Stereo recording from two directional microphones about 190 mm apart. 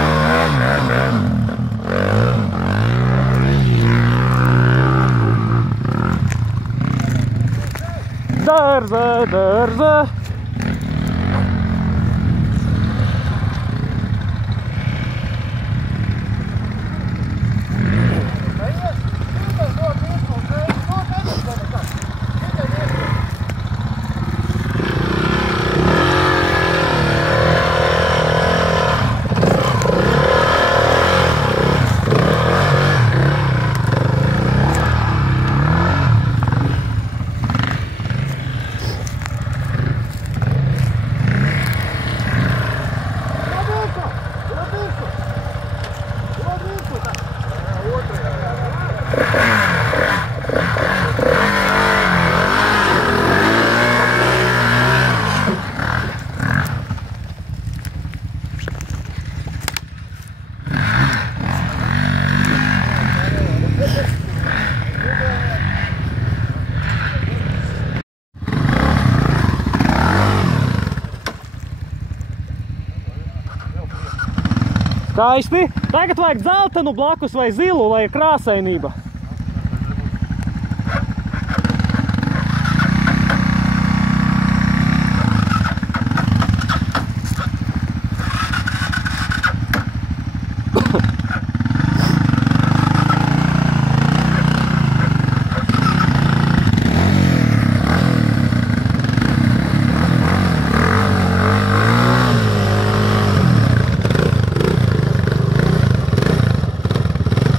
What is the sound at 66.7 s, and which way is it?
Vehicle, 70° right (ahead or behind).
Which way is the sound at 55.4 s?
15° right (ahead or behind).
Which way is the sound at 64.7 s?
50° right (ahead or behind).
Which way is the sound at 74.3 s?
15° right (ahead or behind).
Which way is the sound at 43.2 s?
5° right (ahead or behind).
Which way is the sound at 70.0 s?
5° right (ahead or behind).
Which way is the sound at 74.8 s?
15° right (ahead or behind).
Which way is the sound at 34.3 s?
15° right (ahead or behind).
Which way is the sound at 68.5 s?
5° left (ahead or behind).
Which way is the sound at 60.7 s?
60° right (ahead or behind).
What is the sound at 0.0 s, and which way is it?
Vehicle, 5° left (ahead or behind).